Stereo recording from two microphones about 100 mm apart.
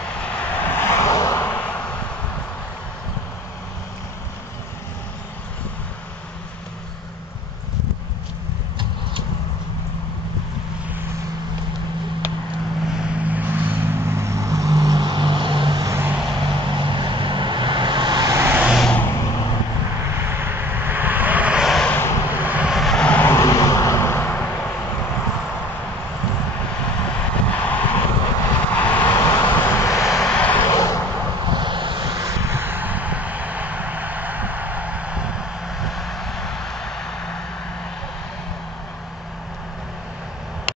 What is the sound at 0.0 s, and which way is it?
Vehicle, 10° left (ahead or behind).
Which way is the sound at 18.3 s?
25° right (ahead or behind).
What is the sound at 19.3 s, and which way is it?
Vehicle, 45° left (ahead or behind).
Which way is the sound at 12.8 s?
10° right (ahead or behind).